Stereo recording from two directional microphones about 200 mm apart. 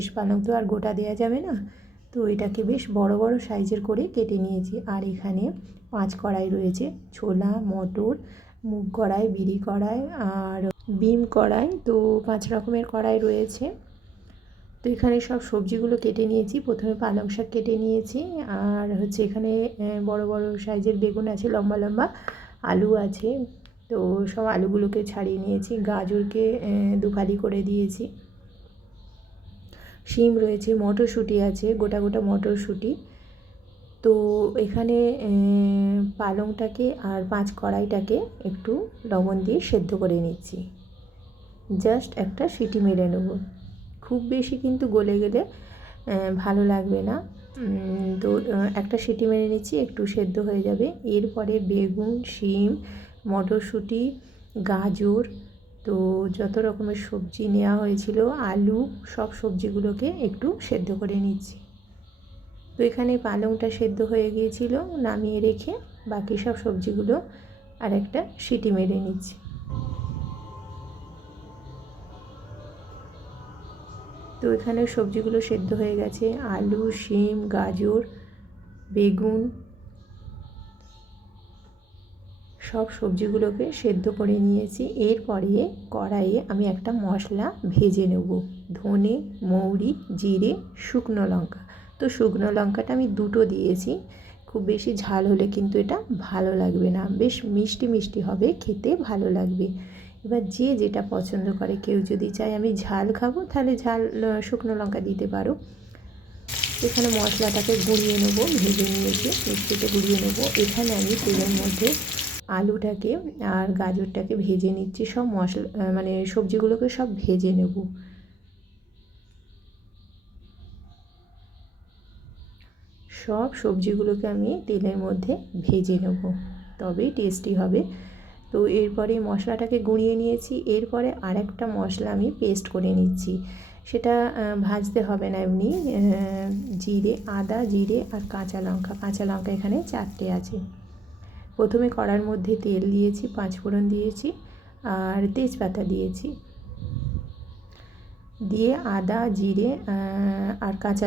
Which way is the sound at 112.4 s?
15° right (ahead or behind).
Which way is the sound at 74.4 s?
10° right (ahead or behind).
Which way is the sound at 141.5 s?
10° right (ahead or behind).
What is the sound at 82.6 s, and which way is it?
Speech, 10° right (ahead or behind).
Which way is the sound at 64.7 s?
15° right (ahead or behind).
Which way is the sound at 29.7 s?
15° right (ahead or behind).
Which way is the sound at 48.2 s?
10° right (ahead or behind).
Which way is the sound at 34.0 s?
10° right (ahead or behind).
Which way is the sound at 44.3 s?
10° right (ahead or behind).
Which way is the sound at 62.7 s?
10° right (ahead or behind).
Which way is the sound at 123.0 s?
10° right (ahead or behind).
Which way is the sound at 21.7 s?
15° right (ahead or behind).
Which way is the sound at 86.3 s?
15° right (ahead or behind).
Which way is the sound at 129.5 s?
15° right (ahead or behind).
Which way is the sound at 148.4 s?
10° right (ahead or behind).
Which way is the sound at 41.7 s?
10° right (ahead or behind).